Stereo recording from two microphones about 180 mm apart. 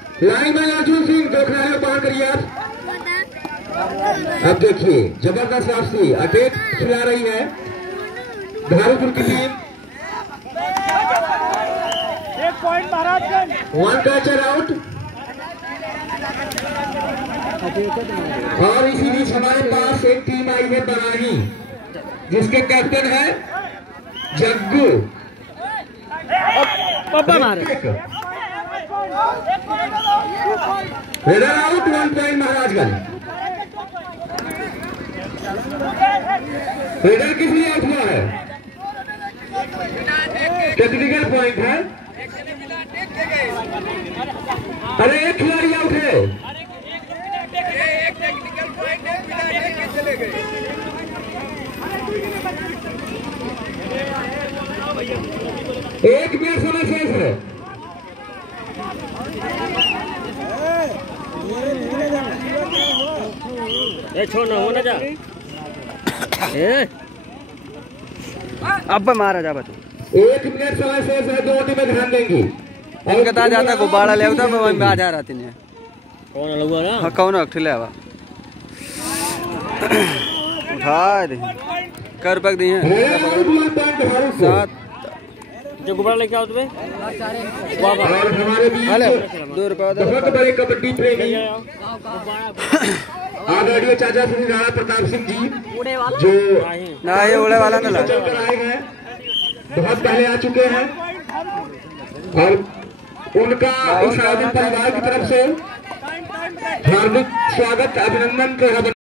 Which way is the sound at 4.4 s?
70° left (ahead or behind).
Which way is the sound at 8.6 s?
70° left (ahead or behind).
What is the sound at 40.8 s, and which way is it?
A man's voice, 55° left (ahead or behind).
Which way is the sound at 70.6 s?
50° left (ahead or behind).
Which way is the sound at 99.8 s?
45° left (ahead or behind).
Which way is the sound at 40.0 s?
75° right (ahead or behind).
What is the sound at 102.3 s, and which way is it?
A man's voice, 55° left (ahead or behind).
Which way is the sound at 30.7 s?
70° left (ahead or behind).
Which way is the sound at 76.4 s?
40° left (ahead or behind).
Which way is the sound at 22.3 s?
65° left (ahead or behind).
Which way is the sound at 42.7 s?
70° right (ahead or behind).